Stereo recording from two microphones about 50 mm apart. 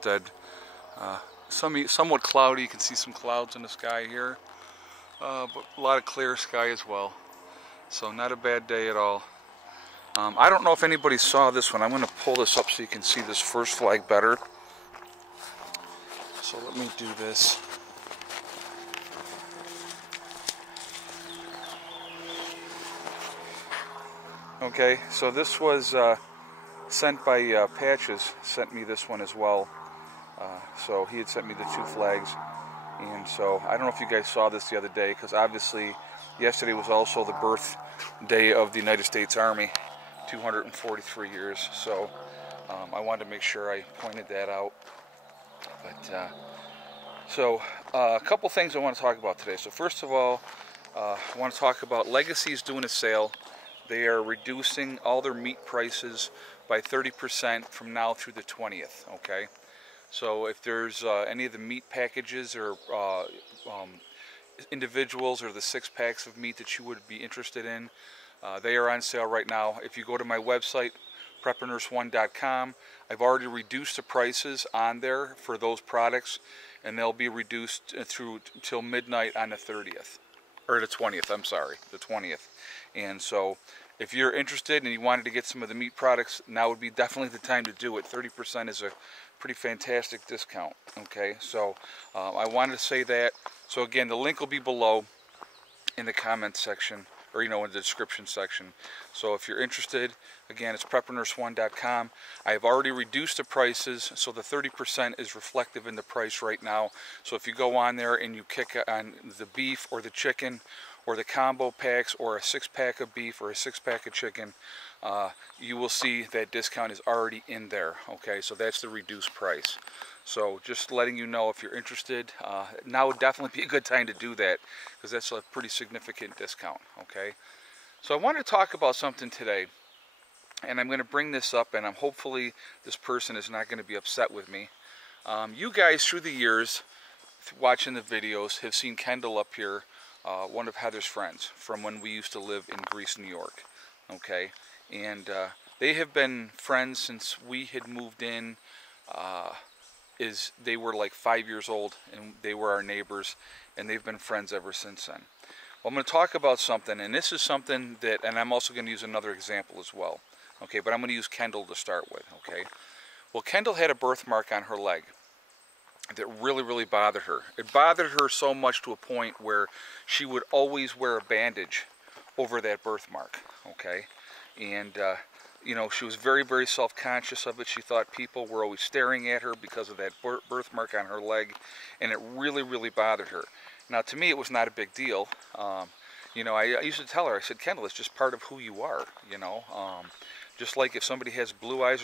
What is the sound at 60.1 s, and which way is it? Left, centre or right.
Speech, centre.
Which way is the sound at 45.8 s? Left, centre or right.
Right.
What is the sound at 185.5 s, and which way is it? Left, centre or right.
Speech, centre.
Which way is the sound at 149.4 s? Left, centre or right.
Centre.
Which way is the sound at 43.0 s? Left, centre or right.
Centre.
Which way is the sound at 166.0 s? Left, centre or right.
Centre.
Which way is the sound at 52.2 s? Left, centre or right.
Centre.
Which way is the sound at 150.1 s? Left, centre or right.
Centre.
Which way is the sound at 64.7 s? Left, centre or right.
Centre.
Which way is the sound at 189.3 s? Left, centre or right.
Centre.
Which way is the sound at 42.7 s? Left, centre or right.
Right.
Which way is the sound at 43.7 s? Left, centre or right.
Centre.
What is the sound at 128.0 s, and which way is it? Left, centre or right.
Speech, centre.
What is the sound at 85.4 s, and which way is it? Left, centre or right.
Speech, centre.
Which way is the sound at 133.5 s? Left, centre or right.
Centre.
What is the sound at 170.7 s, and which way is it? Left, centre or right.
Speech, centre.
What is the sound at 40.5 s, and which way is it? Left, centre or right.
Speech, right.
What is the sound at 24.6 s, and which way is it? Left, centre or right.
Speech, right.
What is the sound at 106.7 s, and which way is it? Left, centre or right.
Speech, centre.